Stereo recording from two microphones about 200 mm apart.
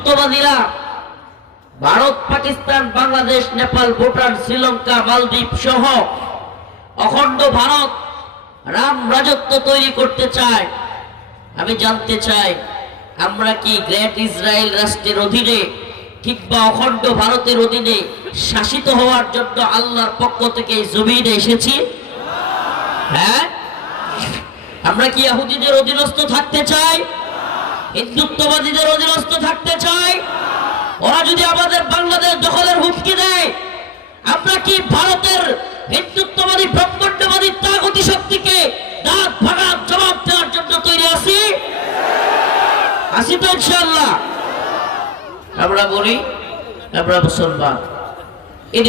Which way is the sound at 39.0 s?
45° left (ahead or behind).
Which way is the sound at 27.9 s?
40° left (ahead or behind).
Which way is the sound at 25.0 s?
45° left (ahead or behind).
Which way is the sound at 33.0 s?
40° left (ahead or behind).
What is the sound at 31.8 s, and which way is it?
A man's voice, 45° left (ahead or behind).